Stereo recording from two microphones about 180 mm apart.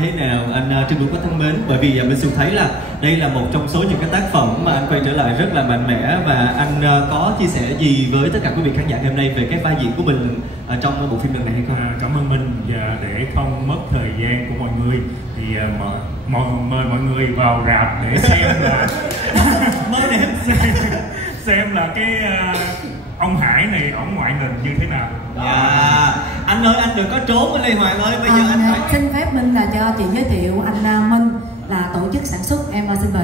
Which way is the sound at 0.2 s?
35° right (ahead or behind).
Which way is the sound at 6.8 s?
35° right (ahead or behind).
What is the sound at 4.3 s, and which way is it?
Speech, 35° right (ahead or behind).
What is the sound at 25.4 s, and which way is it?
A man's voice, 35° right (ahead or behind).